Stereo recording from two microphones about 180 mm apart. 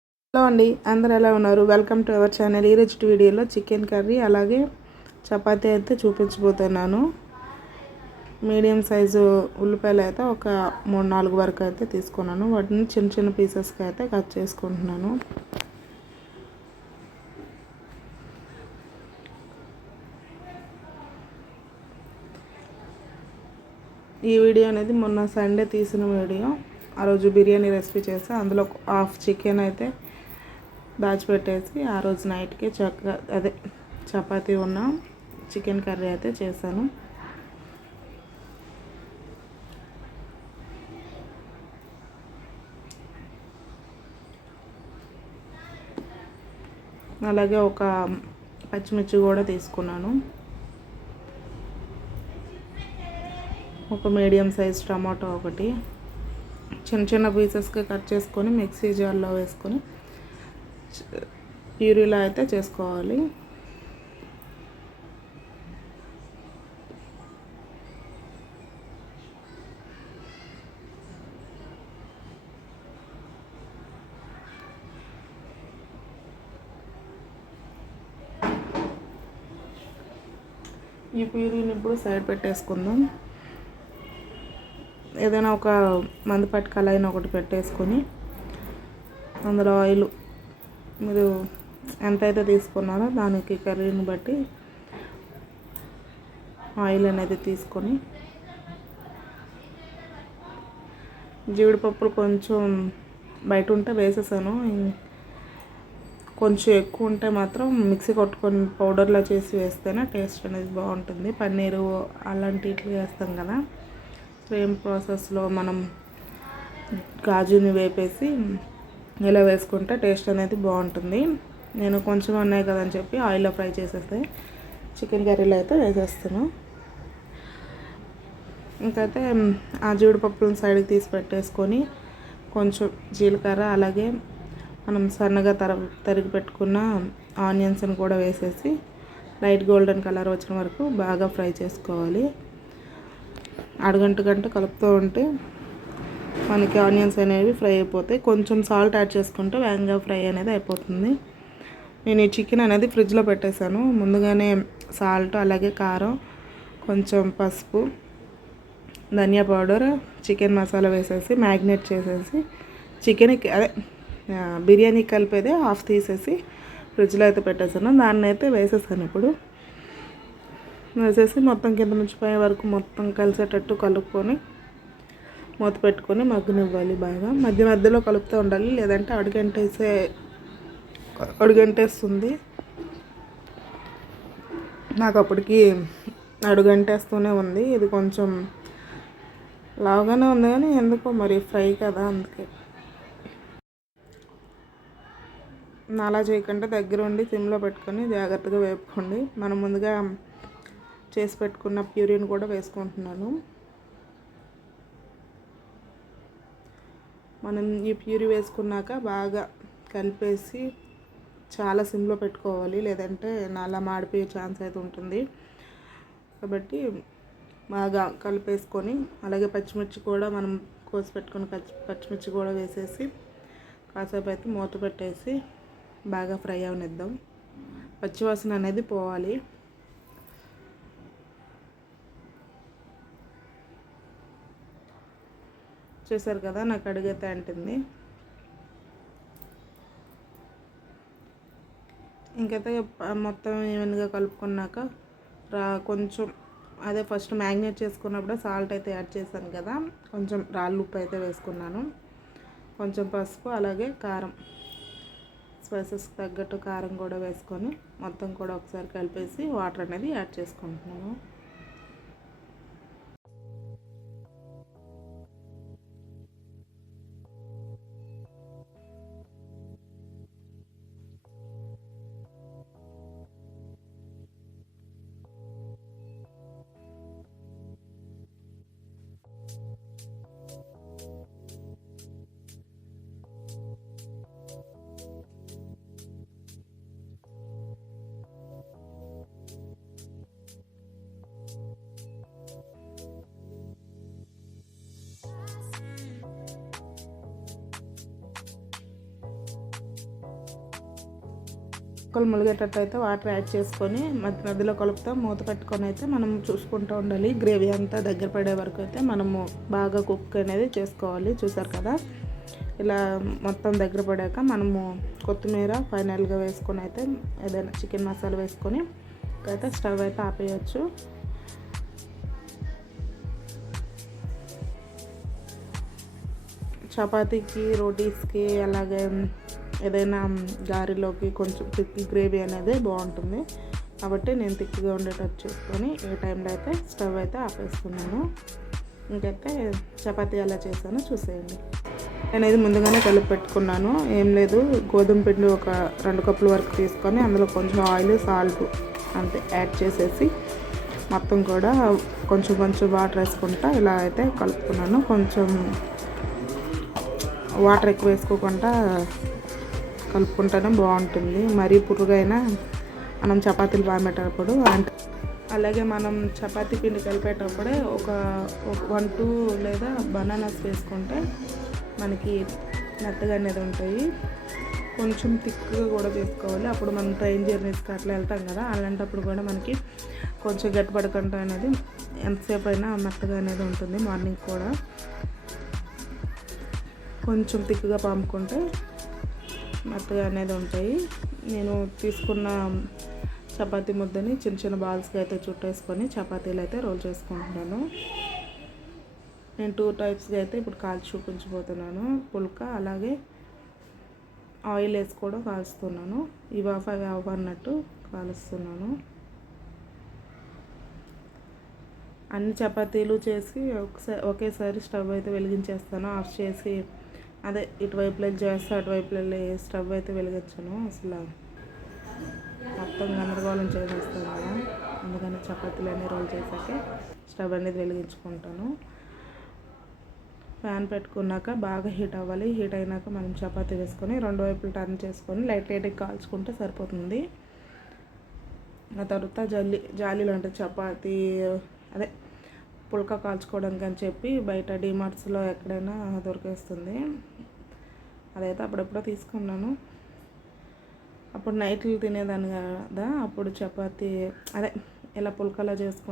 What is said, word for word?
Hello అండి, అందరూ ఎలా ఉన్నారు? Welcome to our channel. ఈరోజు వీడియోలో చికెన్ కర్రీ అలాగే చపాతీ అయితే చూపించబోతున్నాను. మీడియం సైజు ఉల్లిపాయలు అయితే ఒక మూడు నాలుగు వరకు అయితే తీసుకున్నాను. వాటిని చిన్న చిన్న పీసెస్కి అయితే కట్ చేసుకుంటున్నాను. ఈ వీడియో అనేది మొన్న సండే తీసిన వీడియో. ఆ రోజు బిర్యానీ రెసిపీ చేసి అందులో హాఫ్ చికెన్ అయితే దాచిపెట్టేసి ఆ రోజు నైట్కి చక్కగా అదే చపాతీ ఉన్న చికెన్ కర్రీ అయితే చేశాను. అలాగే ఒక పచ్చిమిర్చి కూడా తీసుకున్నాను. ఒక మీడియం సైజ్ టమాటో ఒకటి చిన్న చిన్న పీసెస్గా కట్ చేసుకొని మిక్సీ జార్లో వేసుకొని ప్యూరీలో అయితే చేసుకోవాలి. ఈ ప్యూరీని ఇప్పుడు సైడ్ పెట్టేసుకుందాం. ఏదైనా ఒక మందపాటి కళాయిని ఒకటి పెట్టేసుకొని అందులో ఆయిల్ మీరు ఎంతైతే తీసుకున్నారో దానికి కర్రీని బట్టి ఆయిల్ అనేది తీసుకొని జీడిపప్పులు కొంచెం బయట ఉంటే వేసేసాను. కొంచెం ఎక్కువ ఉంటే మాత్రం మిక్సీ కొట్టుకొని పౌడర్లో చేసి వేస్తేనే టేస్ట్ అనేది బాగుంటుంది. పన్నీరు అలాంటి ఇట్లా వేస్తాం కదా, సేమ్ ప్రాసెస్లో మనం కాజుని వేపేసి ఇలా వేసుకుంటే టేస్ట్ అనేది బాగుంటుంది. నేను కొంచెం ఉన్నాయి కదని చెప్పి ఆయిల్లో ఫ్రై చేసేస్తే చికెన్ కర్రీలో అయితే వేసేస్తాను. ఇంకైతే ఆ జీడిపప్పులను సైడ్కి తీసి పెట్టేసుకొని కొంచెం జీలకర్ర అలాగే మనం సన్నగా తర తరిగి పెట్టుకున్న ఆనియన్స్ని కూడా వేసేసి లైట్ గోల్డెన్ కలర్ వచ్చిన వరకు బాగా ఫ్రై చేసుకోవాలి. అరగంట గంట కలుపుతూ ఉంటే మనకి ఆనియన్స్ అనేవి ఫ్రై అయిపోతాయి. కొంచెం సాల్ట్ యాడ్ చేసుకుంటే వేగంగా ఫ్రై అనేది అయిపోతుంది. నేను ఈ చికెన్ అనేది ఫ్రిడ్జ్లో పెట్టేశాను. ముందుగానే సాల్ట్ అలాగే కారం కొంచెం పసుపు ధనియా పౌడర్ చికెన్ మసాలా వేసేసి మ్యాగ్నేట్ చేసేసి చికెన్కి అదే బిర్యానీ కలిపేదే హాఫ్ తీసేసి ఫ్రిడ్జ్లో అయితే పెట్టేశాను. దాన్ని అయితే వేసేసాను. ఇప్పుడు వేసేసి మొత్తం కింద నుంచి పై వరకు మొత్తం కలిసేటట్టు కలుపుకొని మూత పెట్టుకొని మగ్గనివ్వాలి. బాగా మధ్య మధ్యలో కలుపుతూ ఉండాలి, లేదంటే అడుగంటేసే అడుగంటేస్తుంది. నాకు అప్పటికి అడుగంటేస్తూనే ఉంది. ఇది కొంచెం లావుగానే ఉంది కానీ ఎందుకో మరి ఫ్రై కదా అందుకే. అలా చేయకుండా దగ్గర ఉండి సిమ్లో పెట్టుకొని జాగ్రత్తగా వేపుకోండి. మనం ముందుగా చేసి పెట్టుకున్న ప్యూరీని కూడా వేసుకుంటున్నాను. మనం ఈ ప్యూరీ వేసుకున్నాక బాగా కలిపేసి చాలా సిమ్లో పెట్టుకోవాలి, లేదంటే నల్ల మాడిపోయే ఛాన్స్ అయితే ఉంటుంది. కాబట్టి బాగా కలిపేసుకొని అలాగే పచ్చిమిర్చి కూడా మనం కోసి పెట్టుకున్న పచ్చిమిర్చి కూడా వేసేసి కాసేపు అయితే మూత పెట్టేసి బాగా ఫ్రై అవనిద్దాం. పచ్చివాసన అనేది పోవాలి. చూసారు కదా నాకు అడుగైతే అంటుంది. ఇంకైతే మొత్తం ఈవెన్గా కలుపుకున్నాక రా కొంచెం అదే ఫస్ట్ మ్యాగ్నేట్ చేసుకున్నప్పుడు సాల్ట్ అయితే యాడ్ చేశాను కదా, కొంచెం రాళ్ళు ఉప్పు అయితే వేసుకున్నాను, కొంచెం పసుపు అలాగే కారం స్పైసెస్కి తగ్గట్టు కారం కూడా వేసుకొని మొత్తం కూడా ఒకసారి కలిపేసి వాటర్ అనేది యాడ్ చేసుకుంటున్నాను. ముక్కలు ములిగేటట్టు అయితే వాటర్ యాడ్ చేసుకొని మధ్య మధ్యలో కలుపుతా మూత పెట్టుకొని అయితే మనం చూసుకుంటూ ఉండాలి. గ్రేవీ అంతా దగ్గర పడే వరకు అయితే మనము బాగా కుక్ అనేది చేసుకోవాలి. చూసారు కదా ఇలా మొత్తం దగ్గర పడాక మనము కొత్తిమీర ఫైనల్గా వేసుకొని అయితే ఏదైనా చికెన్ మసాలా వేసుకొని అయితే స్టవ్ అయితే ఆపేయచ్చు. చపాతీకి రోటీస్కి అలాగే ఏదైనా గారెలోకి కొంచెం థిక్ గ్రేవీ అనేది బాగుంటుంది కాబట్టి నేను థిక్గా ఉండేటట్టు చేసుకొని ఏ టైంలో అయితే స్టవ్ అయితే ఆపేస్తున్నాను. ఇంకైతే చపాతీ అలా చేశాను చూసేయండి. అనేది ముందుగానే కలిపి పెట్టుకున్నాను. ఏం లేదు, గోధుమ పిండి ఒక రెండు కప్పుల వరకు తీసుకొని అందులో కొంచెం ఆయిల్ సాల్ట్ అంతే యాడ్ చేసేసి మొత్తం కూడా కొంచెం కొంచెం వాటర్ వేసుకుంటా ఇలా అయితే కలుపుకున్నాను. కొంచెం వాటర్ ఎక్కువ వేసుకోకుండా కలుపుకుంటేనే బాగుంటుంది. మరీ పురుగైనా మనం చపాతీలు పామేటప్పుడు అంటే అలాగే మనం చపాతీ పిండి కలిపేటప్పుడే ఒక వన్ టూ లేదా బనానాస్ వేసుకుంటే మనకి మెత్తగా అనేది ఉంటాయి. కొంచెం థిక్గా కూడా చేసుకోవాలి. అప్పుడు మనం ట్రైన్ జర్నీస్కి అట్లా వెళ్తాం కదా, అలాంటప్పుడు కూడా మనకి కొంచెం గట్టిపడకుండా అనేది ఎంతసేపు అయినా మెత్తగా అనేది ఉంటుంది. మార్నింగ్ కూడా కొంచెం థిక్గా పాముకుంటే మెత్తగా అనేది ఉంటాయి. నేను తీసుకున్న చపాతీ ముద్దని చిన్న చిన్న బాల్స్గా అయితే చుట్టేసుకొని చపాతీలు అయితే రోల్ చేసుకుంటున్నాను. నేను టూ టైప్స్గా అయితే ఇప్పుడు కాల్చి చూపించబోతున్నాను. పుల్కా అలాగే ఆయిల్ వేసి కూడా కాలుస్తున్నాను. ఇవి ఆఫ్ అవి ఆఫ్ అన్నట్టు కాలుస్తున్నాను. అన్ని చపాతీలు చేసి ఒకసారి ఒకేసారి స్టవ్ అయితే వెలిగించేస్తాను. ఆఫ్ చేసి అదే ఇటువైపులో చేస్తే అటువైపులో స్టవ్ అయితే వెలిగించాను. అసలు మొత్తం గందరగోళం చేసేస్తాను కదా, అందుకని చపాతీలు అన్నీ రోల్ చేశాక స్టవ్ అనేది వెలిగించుకుంటాను. ప్యాన్ పెట్టుకున్నాక బాగా హీట్ అవ్వాలి. హీట్ అయినాక మనం చపాతీ వేసుకొని రెండు వైపులు టర్న్ చేసుకొని లైట్ లైట్గా కాల్చుకుంటే సరిపోతుంది. ఆ తర్వాత జల్లి జాలీలు అంటే చపాతీ అదే పుల్కా కాల్చుకోవడానికి అని చెప్పి బయట డిమార్ట్స్లో ఎక్కడైనా దొరికేస్తుంది. అదైతే అప్పుడెప్పుడో తీసుకున్నాను. అప్పుడు నైట్లు తినేదాన్ని కదా, అప్పుడు చపాతీ అదే ఇలా పుల్కాలా చేసుకుంటాను.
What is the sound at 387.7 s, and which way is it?
Speech, centre (ahead or behind).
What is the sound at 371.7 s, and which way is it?
Speech, 5° right (ahead or behind).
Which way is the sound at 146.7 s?
10° right (ahead or behind).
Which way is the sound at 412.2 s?
10° right (ahead or behind).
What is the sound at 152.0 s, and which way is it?
Speech, centre (ahead or behind).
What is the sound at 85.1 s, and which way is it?
Speech, 10° right (ahead or behind).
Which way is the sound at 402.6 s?
5° right (ahead or behind).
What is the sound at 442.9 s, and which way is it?
A woman's voice, 10° right (ahead or behind).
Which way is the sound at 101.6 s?
5° right (ahead or behind).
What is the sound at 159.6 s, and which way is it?
Speech, centre (ahead or behind).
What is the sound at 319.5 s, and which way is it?
Speech, centre (ahead or behind).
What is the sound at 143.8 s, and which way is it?
A woman's voice, centre (ahead or behind).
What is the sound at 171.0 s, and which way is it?
Speech, 10° right (ahead or behind).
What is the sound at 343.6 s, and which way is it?
Speech, 5° left (ahead or behind).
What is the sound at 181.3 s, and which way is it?
Speech, 10° right (ahead or behind).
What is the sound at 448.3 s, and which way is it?
A woman's voice, 10° right (ahead or behind).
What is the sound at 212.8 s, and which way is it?
Speech, centre (ahead or behind).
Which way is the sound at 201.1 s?
Centre (ahead or behind).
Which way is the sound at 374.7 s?
Centre (ahead or behind).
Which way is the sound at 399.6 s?
Centre (ahead or behind).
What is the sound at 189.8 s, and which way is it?
A woman's voice, 10° right (ahead or behind).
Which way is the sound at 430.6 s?
10° right (ahead or behind).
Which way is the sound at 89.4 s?
10° right (ahead or behind).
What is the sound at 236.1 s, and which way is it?
A woman's voice, centre (ahead or behind).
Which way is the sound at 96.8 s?
5° right (ahead or behind).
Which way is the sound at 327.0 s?
5° right (ahead or behind).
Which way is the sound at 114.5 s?
5° right (ahead or behind).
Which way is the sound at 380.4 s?
5° right (ahead or behind).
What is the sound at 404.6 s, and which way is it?
Speech, 5° right (ahead or behind).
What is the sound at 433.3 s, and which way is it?
A woman's voice, 10° right (ahead or behind).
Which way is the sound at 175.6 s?
5° right (ahead or behind).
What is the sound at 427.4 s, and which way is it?
A woman's voice, 5° right (ahead or behind).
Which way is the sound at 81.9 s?
10° right (ahead or behind).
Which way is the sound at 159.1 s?
Centre (ahead or behind).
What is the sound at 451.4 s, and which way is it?
A woman's voice, 10° right (ahead or behind).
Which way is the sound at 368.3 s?
5° right (ahead or behind).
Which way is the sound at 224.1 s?
5° left (ahead or behind).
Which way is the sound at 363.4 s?
Centre (ahead or behind).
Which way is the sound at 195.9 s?
5° right (ahead or behind).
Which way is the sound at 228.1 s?
Centre (ahead or behind).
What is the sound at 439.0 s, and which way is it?
A woman's voice, 5° right (ahead or behind).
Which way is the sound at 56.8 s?
5° right (ahead or behind).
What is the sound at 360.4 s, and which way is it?
Speech, 5° right (ahead or behind).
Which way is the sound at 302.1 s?
15° right (ahead or behind).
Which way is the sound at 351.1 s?
Centre (ahead or behind).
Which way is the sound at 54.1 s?
Centre (ahead or behind).